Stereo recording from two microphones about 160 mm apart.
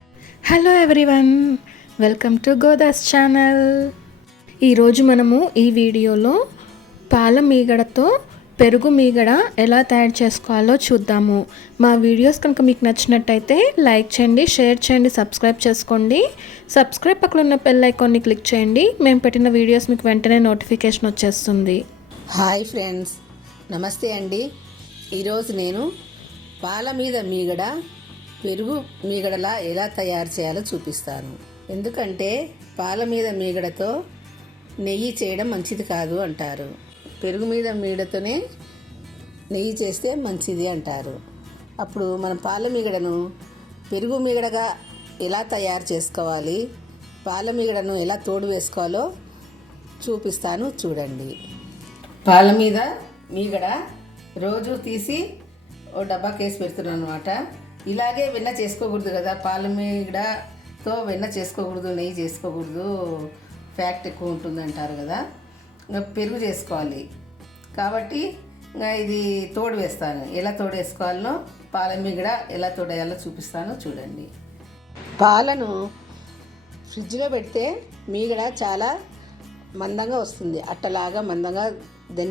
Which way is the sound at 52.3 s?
30° left (ahead or behind).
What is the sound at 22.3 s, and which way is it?
A woman's voice, 25° right (ahead or behind).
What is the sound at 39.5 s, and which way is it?
A woman's voice, 25° right (ahead or behind).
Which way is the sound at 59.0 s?
30° left (ahead or behind).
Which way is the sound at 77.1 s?
25° right (ahead or behind).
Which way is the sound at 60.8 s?
20° left (ahead or behind).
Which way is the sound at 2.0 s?
55° left (ahead or behind).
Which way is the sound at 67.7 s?
20° left (ahead or behind).